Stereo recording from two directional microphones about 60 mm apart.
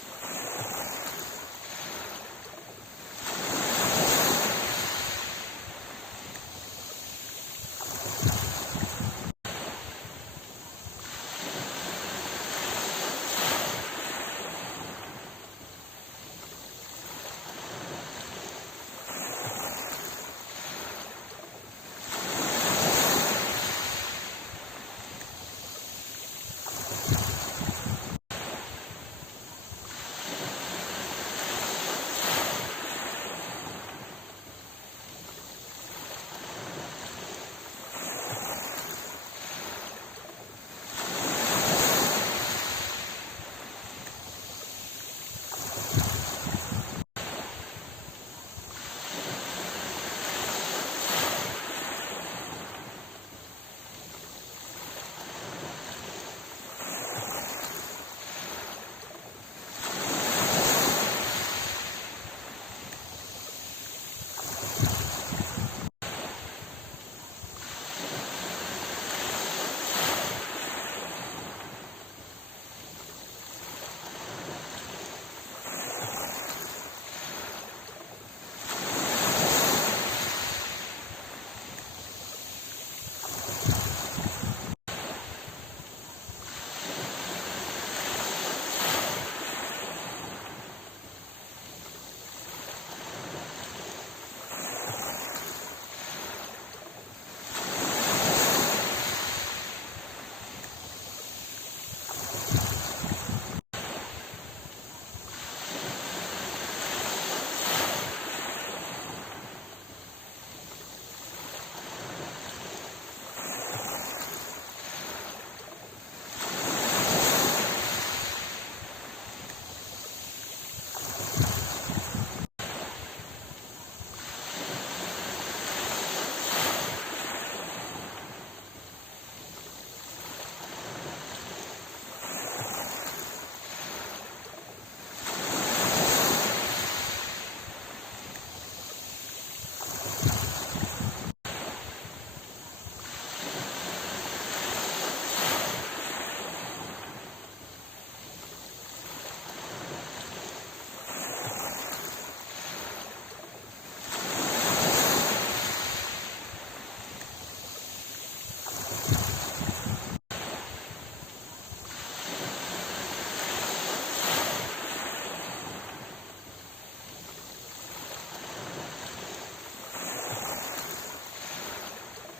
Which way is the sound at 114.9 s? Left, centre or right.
Left.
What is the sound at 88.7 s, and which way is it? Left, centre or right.
Waves, left.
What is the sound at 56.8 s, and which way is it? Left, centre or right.
Waves, left.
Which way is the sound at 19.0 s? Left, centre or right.
Left.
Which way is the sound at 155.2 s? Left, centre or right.
Left.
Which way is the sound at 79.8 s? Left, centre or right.
Left.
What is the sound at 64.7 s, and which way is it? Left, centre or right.
Boat, left.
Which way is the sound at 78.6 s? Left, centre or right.
Left.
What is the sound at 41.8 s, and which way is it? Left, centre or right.
Waves, left.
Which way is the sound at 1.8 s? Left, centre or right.
Left.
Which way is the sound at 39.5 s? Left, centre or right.
Left.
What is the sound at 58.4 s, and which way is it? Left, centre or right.
Boat, left.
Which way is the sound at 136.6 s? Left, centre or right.
Left.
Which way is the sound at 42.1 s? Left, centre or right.
Left.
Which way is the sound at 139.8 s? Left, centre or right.
Left.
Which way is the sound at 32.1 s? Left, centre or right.
Left.